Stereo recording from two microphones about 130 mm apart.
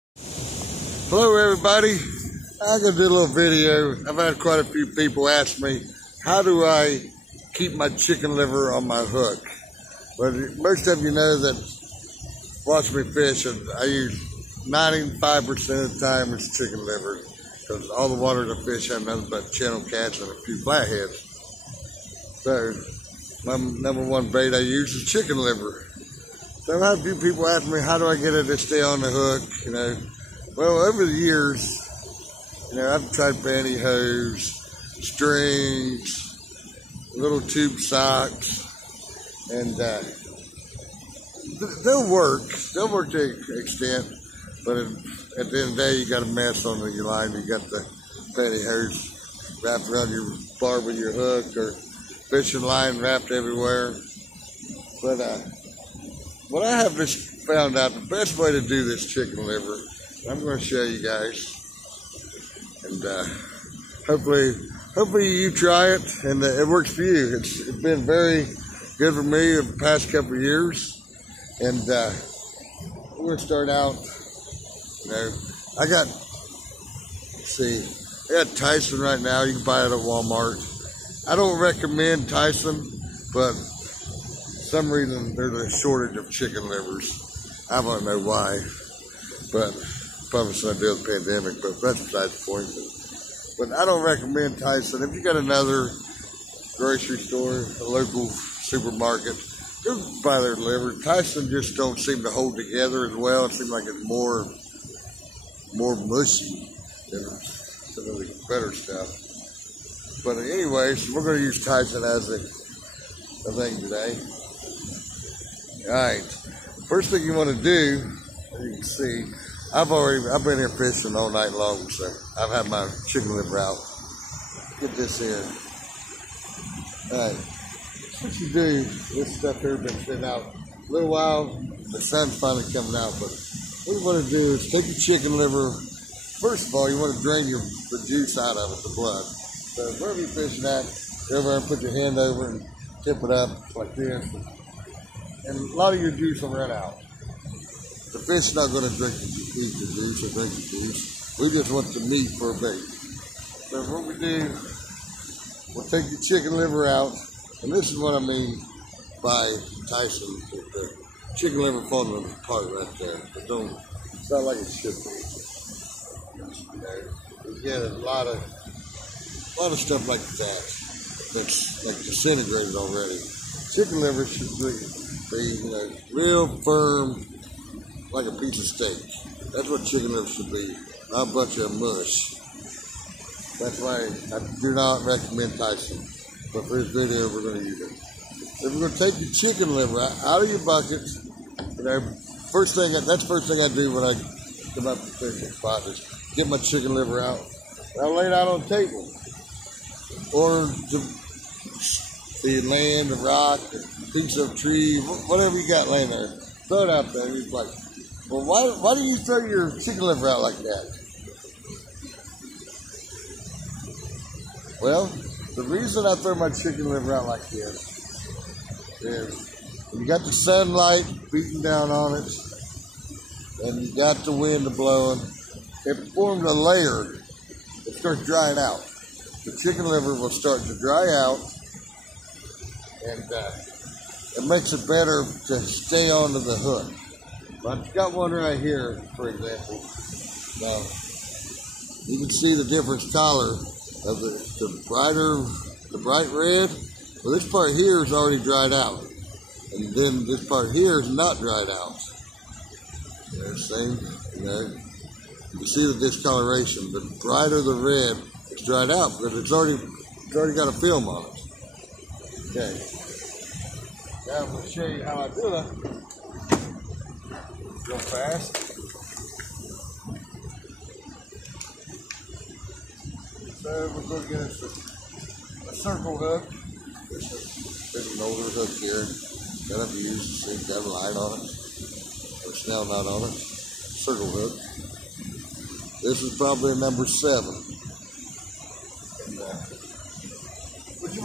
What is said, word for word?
Hello everybody, I'm going to do a little video. I've had quite a few people ask me, how do I keep my chicken liver on my hook? Well, most of you know that watch me fish, and I use ninety-five percent of the time it's chicken liver, because all the water the fish have nothing but channel cats and a few flatheads. So my number one bait I use is chicken liver. So I've had a few people ask me, how do I get it to stay on the hook, you know? Well, over the years, you know, I've tried pantyhose, strings, little tube socks, and uh, they'll work. They'll work to an extent, but at the end of the day, you got a mess on your line. You got the pantyhose wrapped around your barb with your hook, or fishing line wrapped everywhere. But uh, what I have just found out, the best way to do this chicken liver, I'm going to show you guys, and uh, hopefully, hopefully you try it and uh, it works for you. It's, it's been very good for me the past couple of years, and uh, we're going to start out. You know, I got, let's see, I got Tyson right now. You can buy it at Walmart. I don't recommend Tyson, but for some reason there's a shortage of chicken livers. I don't know why, but probably something to do with the pandemic, but that's besides the point. But, but I don't recommend Tyson. If you got another grocery store, a local supermarket, go buy their liver. Tyson just don't seem to hold together as well. It seems like it's more, more mushy than some of the better stuff. But anyways, we're going to use Tyson as a, a thing today. All right. First thing you want to do, as you can see, I've already, I've been here fishing all night long, so I've had my chicken liver out. Get this here. All right. What you do, this stuff here has been sitting out a little while. The sun's finally coming out, but what you want to do is take your chicken liver. First of all, you want to drain your, the juice out of it, the blood. So wherever you're fishing at, go over and put your hand over and tip it up like this. And a lot of your juice will run out. The fish is not going to drink the, eat the juice or drink the juice. We just want the meat for a bait. So what we do, we'll take the chicken liver out. And this is what I mean by Tyson, with the chicken liver falling apart right there. But don't, it's not like it should be. You know, you get a lot of, a lot of stuff like that that's like disintegrated already. Chicken liver should be, be you know, real firm, like a piece of steak. That's what chicken liver should be, not a bunch of mush. That's why I do not recommend Tyson. But for this video, we're going to use it. So we're going to take your chicken liver out of your bucket. You know, first thing, that's the first thing I do when I come up to the fishing spot is get my chicken liver out. I'll lay it out on the table. Or the, the land, the rock, a piece of tree, whatever you got laying there. Throw it out there. He's like, well, why, why do you throw your chicken liver out like that? Well, the reason I throw my chicken liver out like this is when you got the sunlight beating down on it and you got the wind blowing, it forms a layer. It starts drying out. The chicken liver will start to dry out, and uh, it makes it better to stay onto the hook. But I've got one right here, for example. Now, you can see the difference color of the, the brighter, the bright red. Well, this part here is already dried out. And then this part here is not dried out. You know, same, you know, you can see the discoloration. The brighter the red, it's dried out because it's already, it's already got a film on it. Okay. Now I'm going to show you how I do it. Real fast. So we're going to get us a, a circle hook. This is, this is an older hook here that I've used. See, got a line on it. Or snell knot on it. Circle hook. This is probably a number seven. And, uh,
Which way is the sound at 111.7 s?
35° right (ahead or behind).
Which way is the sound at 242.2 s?
35° right (ahead or behind).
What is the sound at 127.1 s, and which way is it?
Speech, 35° right (ahead or behind).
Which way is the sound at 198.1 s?
10° right (ahead or behind).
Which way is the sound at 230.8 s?
30° right (ahead or behind).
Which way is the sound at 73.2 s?
60° left (ahead or behind).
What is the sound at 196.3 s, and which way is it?
Speech, 50° right (ahead or behind).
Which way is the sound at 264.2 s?
Centre (ahead or behind).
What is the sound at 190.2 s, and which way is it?
Speech, 35° right (ahead or behind).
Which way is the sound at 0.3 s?
50° left (ahead or behind).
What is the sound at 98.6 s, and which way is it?
Speech, 5° right (ahead or behind).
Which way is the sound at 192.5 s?
35° right (ahead or behind).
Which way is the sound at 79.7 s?
15° right (ahead or behind).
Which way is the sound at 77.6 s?
55° left (ahead or behind).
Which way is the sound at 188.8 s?
35° right (ahead or behind).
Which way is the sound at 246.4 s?
40° right (ahead or behind).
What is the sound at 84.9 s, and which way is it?
Speech, 20° left (ahead or behind).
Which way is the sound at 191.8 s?
20° right (ahead or behind).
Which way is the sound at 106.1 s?
35° right (ahead or behind).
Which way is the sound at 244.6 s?
40° right (ahead or behind).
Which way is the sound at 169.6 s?
50° right (ahead or behind).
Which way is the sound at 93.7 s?
20° left (ahead or behind).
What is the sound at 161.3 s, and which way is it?
Speech, 50° right (ahead or behind).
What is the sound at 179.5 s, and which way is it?
Speech, 45° right (ahead or behind).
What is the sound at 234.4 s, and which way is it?
Speech, 35° right (ahead or behind).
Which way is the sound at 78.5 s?
Centre (ahead or behind).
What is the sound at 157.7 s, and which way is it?
Speech, 35° right (ahead or behind).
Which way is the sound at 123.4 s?
30° right (ahead or behind).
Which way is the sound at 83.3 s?
Centre (ahead or behind).